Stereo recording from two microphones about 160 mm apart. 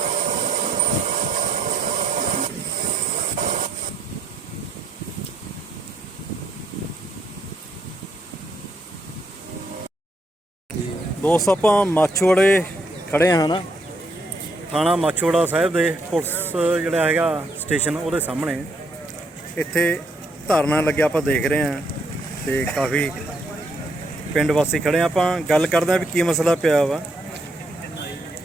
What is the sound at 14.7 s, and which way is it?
Speech, centre (ahead or behind).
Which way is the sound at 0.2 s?
55° right (ahead or behind).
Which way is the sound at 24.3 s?
Centre (ahead or behind).